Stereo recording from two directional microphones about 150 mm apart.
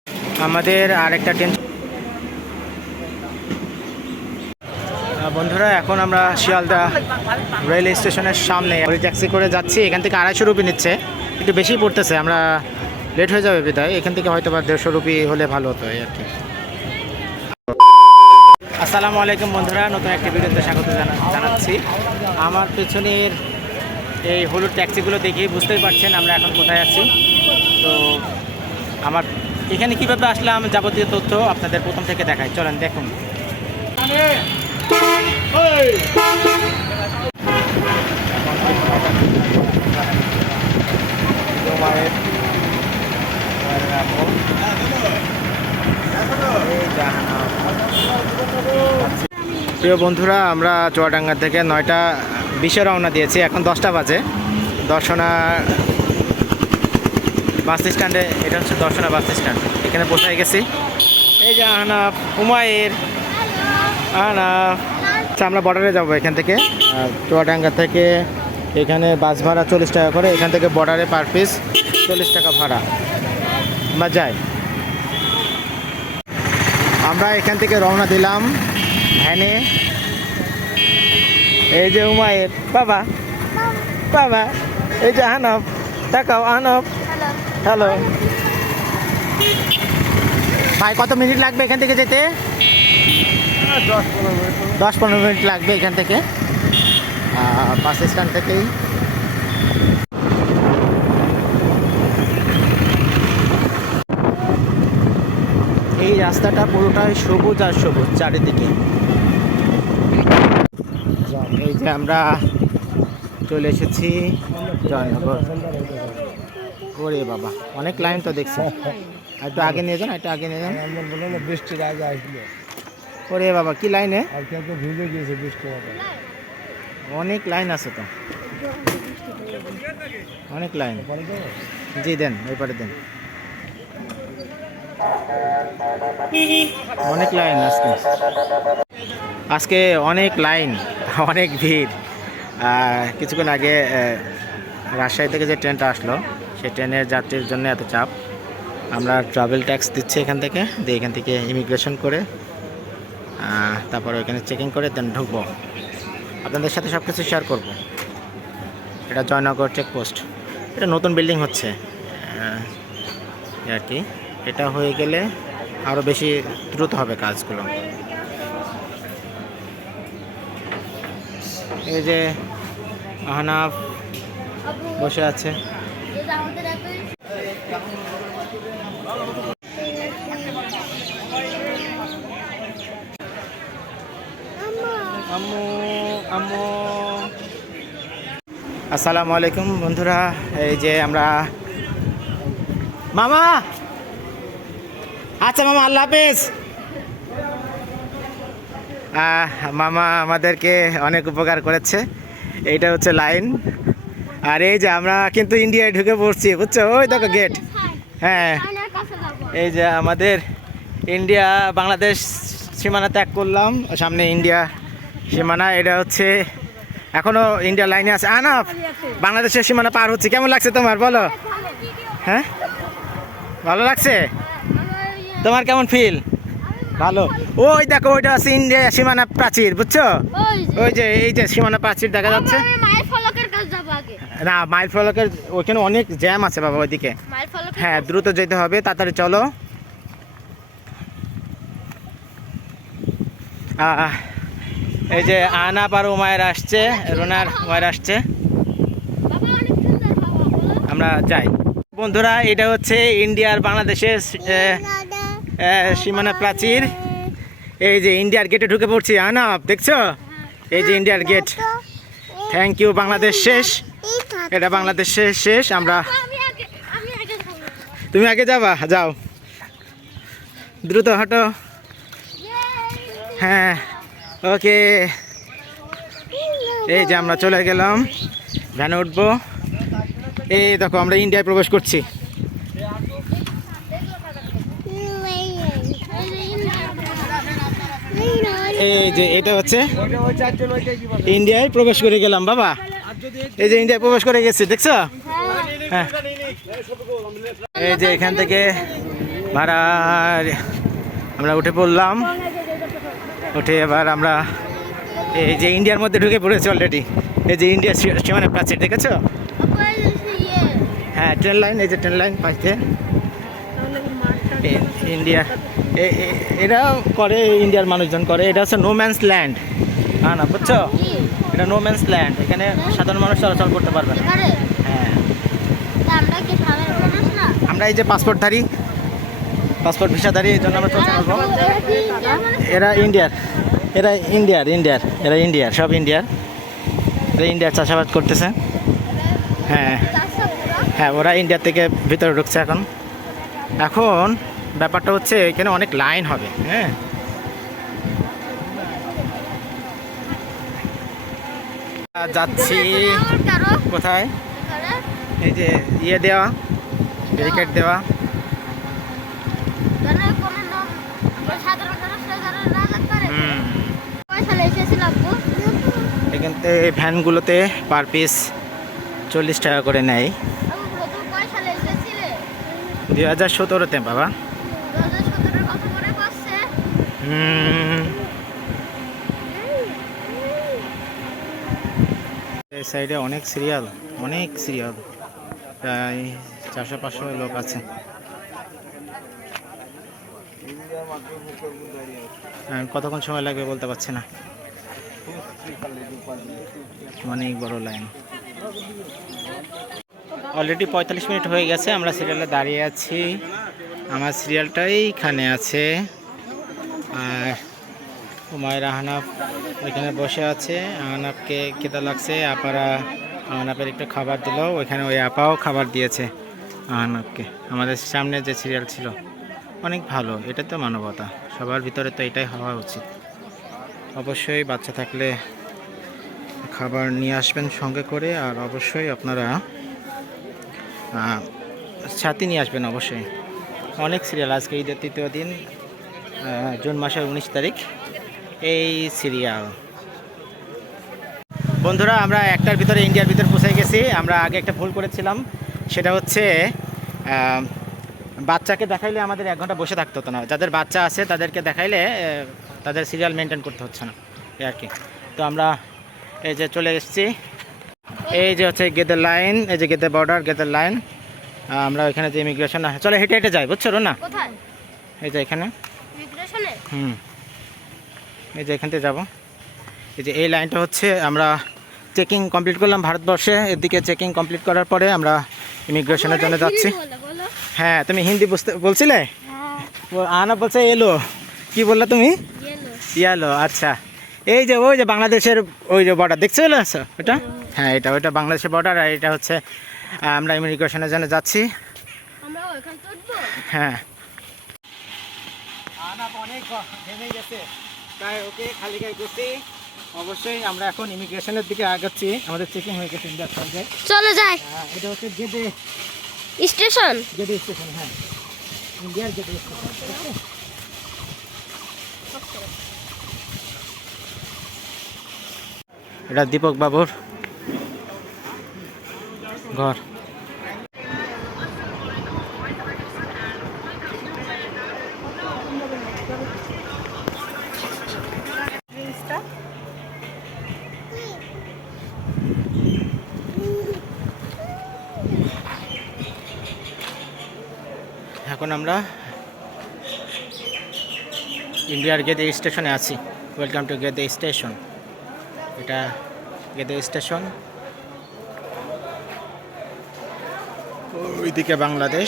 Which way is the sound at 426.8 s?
15° left (ahead or behind).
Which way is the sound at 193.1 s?
30° left (ahead or behind).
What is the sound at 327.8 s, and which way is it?
Speech, 25° left (ahead or behind).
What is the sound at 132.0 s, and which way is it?
Speech, 15° right (ahead or behind).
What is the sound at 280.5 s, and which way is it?
Speech, 30° left (ahead or behind).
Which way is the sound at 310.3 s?
30° right (ahead or behind).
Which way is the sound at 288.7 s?
35° left (ahead or behind).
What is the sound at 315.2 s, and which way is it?
Speech, 10° left (ahead or behind).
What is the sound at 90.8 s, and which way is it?
Speech, 25° right (ahead or behind).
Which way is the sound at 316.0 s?
30° left (ahead or behind).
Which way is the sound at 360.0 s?
10° right (ahead or behind).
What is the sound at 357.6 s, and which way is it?
Speech, 10° left (ahead or behind).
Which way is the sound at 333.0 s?
45° left (ahead or behind).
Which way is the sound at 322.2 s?
5° right (ahead or behind).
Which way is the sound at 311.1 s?
15° right (ahead or behind).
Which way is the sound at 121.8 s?
60° right (ahead or behind).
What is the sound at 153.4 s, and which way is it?
A man's voice, 15° left (ahead or behind).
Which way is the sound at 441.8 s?
5° left (ahead or behind).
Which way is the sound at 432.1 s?
10° left (ahead or behind).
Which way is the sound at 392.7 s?
25° left (ahead or behind).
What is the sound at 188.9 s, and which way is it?
A man's voice, 15° left (ahead or behind).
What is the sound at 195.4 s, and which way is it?
A man's voice, 60° left (ahead or behind).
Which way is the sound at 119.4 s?
20° right (ahead or behind).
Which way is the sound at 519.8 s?
35° left (ahead or behind).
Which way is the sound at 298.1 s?
15° left (ahead or behind).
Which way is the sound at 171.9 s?
20° right (ahead or behind).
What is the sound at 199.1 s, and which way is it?
A man's voice, 10° left (ahead or behind).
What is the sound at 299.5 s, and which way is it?
Speech, 10° left (ahead or behind).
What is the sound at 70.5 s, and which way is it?
Speech, centre (ahead or behind).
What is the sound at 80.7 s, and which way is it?
Vehicle, 65° right (ahead or behind).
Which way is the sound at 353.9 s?
20° left (ahead or behind).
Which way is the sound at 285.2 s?
75° left (ahead or behind).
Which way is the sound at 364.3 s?
15° right (ahead or behind).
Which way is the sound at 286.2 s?
90° left.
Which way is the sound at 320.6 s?
Centre (ahead or behind).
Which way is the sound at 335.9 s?
5° left (ahead or behind).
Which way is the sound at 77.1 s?
20° right (ahead or behind).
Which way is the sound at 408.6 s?
5° right (ahead or behind).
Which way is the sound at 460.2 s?
20° left (ahead or behind).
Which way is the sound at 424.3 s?
10° left (ahead or behind).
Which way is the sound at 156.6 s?
10° left (ahead or behind).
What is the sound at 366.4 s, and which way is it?
Speech, 20° left (ahead or behind).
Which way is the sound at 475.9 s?
15° left (ahead or behind).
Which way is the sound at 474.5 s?
35° left (ahead or behind).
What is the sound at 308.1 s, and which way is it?
Speech, centre (ahead or behind).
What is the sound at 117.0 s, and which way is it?
Speech, 25° right (ahead or behind).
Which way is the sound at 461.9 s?
25° left (ahead or behind).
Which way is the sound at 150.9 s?
15° left (ahead or behind).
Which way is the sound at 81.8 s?
20° right (ahead or behind).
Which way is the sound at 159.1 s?
25° left (ahead or behind).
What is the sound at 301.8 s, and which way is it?
Speech, 15° left (ahead or behind).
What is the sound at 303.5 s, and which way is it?
Speech, 10° left (ahead or behind).